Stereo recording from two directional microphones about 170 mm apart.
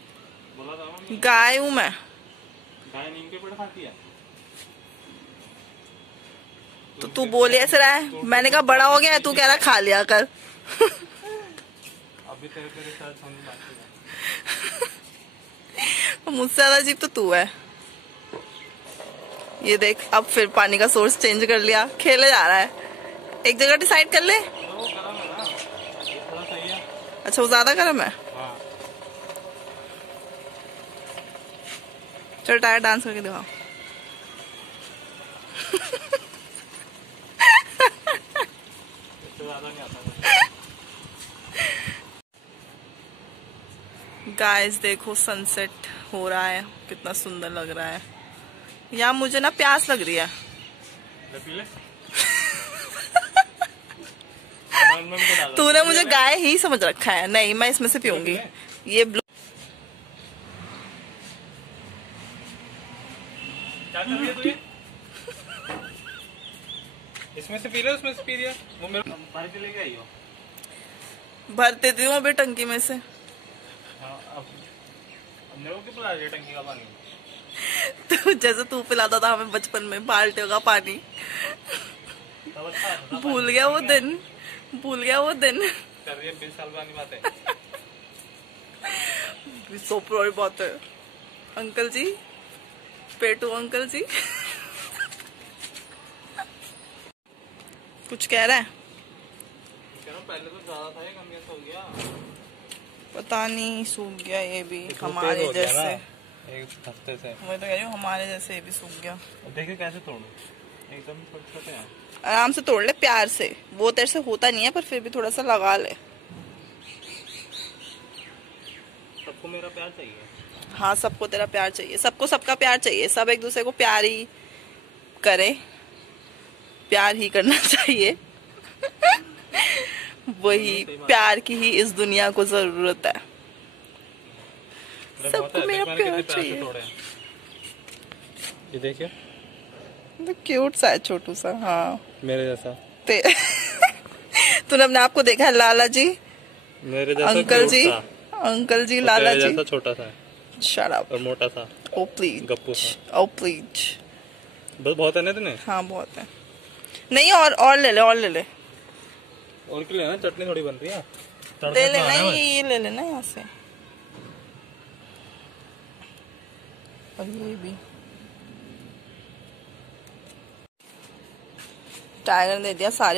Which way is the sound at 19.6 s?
5° right (ahead or behind).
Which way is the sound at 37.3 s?
Centre (ahead or behind).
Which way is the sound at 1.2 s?
5° left (ahead or behind).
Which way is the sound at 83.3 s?
5° right (ahead or behind).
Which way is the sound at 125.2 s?
5° right (ahead or behind).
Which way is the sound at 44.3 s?
Centre (ahead or behind).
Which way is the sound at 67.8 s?
90° left.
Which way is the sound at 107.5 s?
5° right (ahead or behind).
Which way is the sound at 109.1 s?
Centre (ahead or behind).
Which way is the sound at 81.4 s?
Centre (ahead or behind).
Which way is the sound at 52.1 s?
Centre (ahead or behind).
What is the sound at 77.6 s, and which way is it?
Speech, 10° right (ahead or behind).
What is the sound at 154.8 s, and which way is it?
A man's voice, 10° right (ahead or behind).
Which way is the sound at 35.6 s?
Centre (ahead or behind).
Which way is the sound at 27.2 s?
Centre (ahead or behind).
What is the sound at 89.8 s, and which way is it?
Speech, 10° right (ahead or behind).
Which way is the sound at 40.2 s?
Centre (ahead or behind).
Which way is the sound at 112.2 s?
Centre (ahead or behind).